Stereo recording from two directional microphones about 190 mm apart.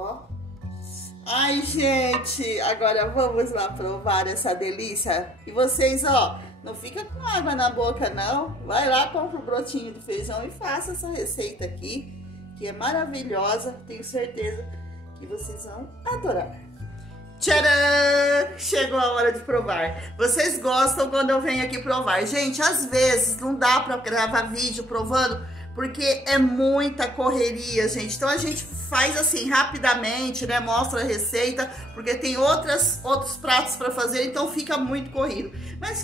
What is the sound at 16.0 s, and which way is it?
Speech, 25° left (ahead or behind).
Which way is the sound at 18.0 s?
Centre (ahead or behind).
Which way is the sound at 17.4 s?
Centre (ahead or behind).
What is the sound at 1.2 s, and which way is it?
Speech, 30° left (ahead or behind).